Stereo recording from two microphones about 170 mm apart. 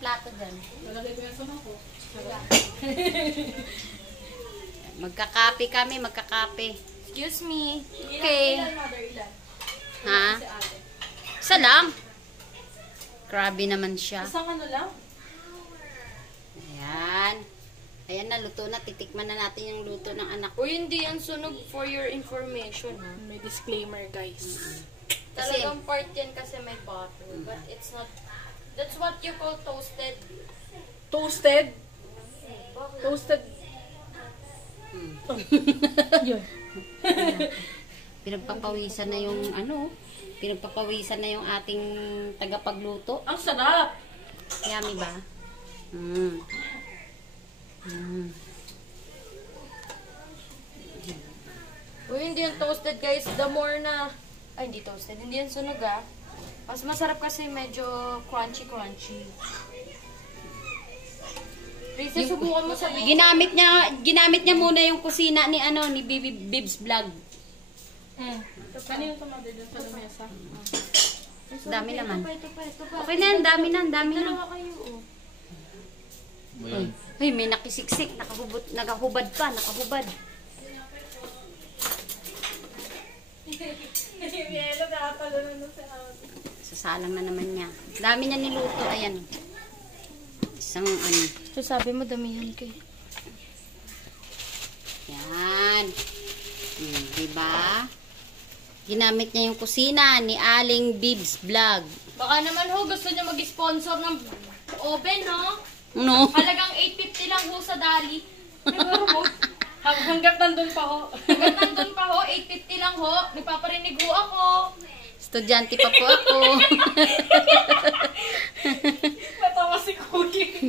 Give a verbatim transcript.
plato dyan. Lalagay ko yan sa mako. Magkakape kami, magkakape. Excuse me. Okay. Ilan, mother, ilan? Ha? Isa lang. Grabe naman siya. Isang ano lang? Ayan. Ayan na, luto na. Titikman na natin yung luto ng anak. O hindi yan sunog for your information. Ha? May disclaimer, guys. Mm-hmm. Talagang part yan kasi may butter. Mm-hmm. But it's not... That's what you call toasted. Toasted? Mm-hmm. Toasted. Mm. Oh. Yun. Pinagpapawisan na yung ano, pinagpapawisan na yung ating tagapagluto. Ang sarap! Yummy ba? Mm. Mm. Uy, hindi yan toasted, guys. The more na... Ay, hindi toasted. Hindi yan sunog, ah. Mas masarap kasi medyo crunchy-crunchy. Risa, subukan mo sabihin. Ginamit niya, ginamit niya muna yung kusina ni ano, ni Bibi Bibs Vlog. Hmm. Kano yung tumabi doon sa lamesa? Dami naman. Okay na, dami na, dami na. Dalawa kayo, oh. Ay, ay, may nakisiksik, nakahubad, nakahubad pa, nakahubad. Sasalang na naman niya. Dami niya niluto, ayan. Isang ano. So, sabi mo, damihan ko eh. Yan. Hmm, diba? Ginamit niya yung kusina ni Aling Bibs Vlog. Baka naman ho, gusto niya mag-sponsor ng oven, no? No. Halagang eight fifty lang ho sa Dali. Hanggat nandun pa ho. Hanggat nandun pa ho, eight fifty lang ho. Nagpaparinig ho ako. Estudyante pa po ako. Natawa si Kuya.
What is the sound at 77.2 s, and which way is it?
A woman's voice, 25° left (ahead or behind).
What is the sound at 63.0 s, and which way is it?
Speech, 45° left (ahead or behind).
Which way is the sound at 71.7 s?
5° right (ahead or behind).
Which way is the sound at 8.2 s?
Centre (ahead or behind).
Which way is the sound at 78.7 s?
5° left (ahead or behind).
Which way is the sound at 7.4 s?
20° right (ahead or behind).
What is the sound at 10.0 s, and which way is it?
A woman's voice, centre (ahead or behind).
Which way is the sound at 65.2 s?
30° left (ahead or behind).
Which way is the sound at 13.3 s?
Centre (ahead or behind).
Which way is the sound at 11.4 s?
Centre (ahead or behind).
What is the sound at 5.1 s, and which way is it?
A woman's voice, centre (ahead or behind).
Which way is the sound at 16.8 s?
20° right (ahead or behind).